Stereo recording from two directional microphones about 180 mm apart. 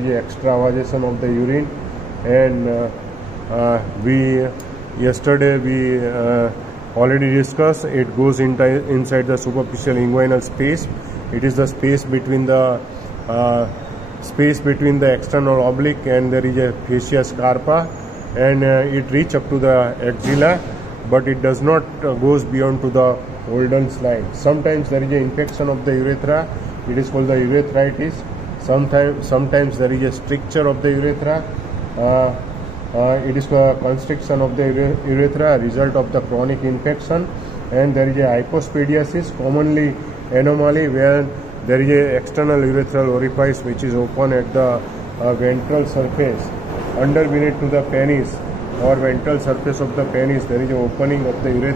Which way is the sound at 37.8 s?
20° right (ahead or behind).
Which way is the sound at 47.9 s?
10° right (ahead or behind).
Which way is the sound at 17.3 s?
20° right (ahead or behind).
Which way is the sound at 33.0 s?
25° right (ahead or behind).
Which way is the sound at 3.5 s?
15° right (ahead or behind).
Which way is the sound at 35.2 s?
20° right (ahead or behind).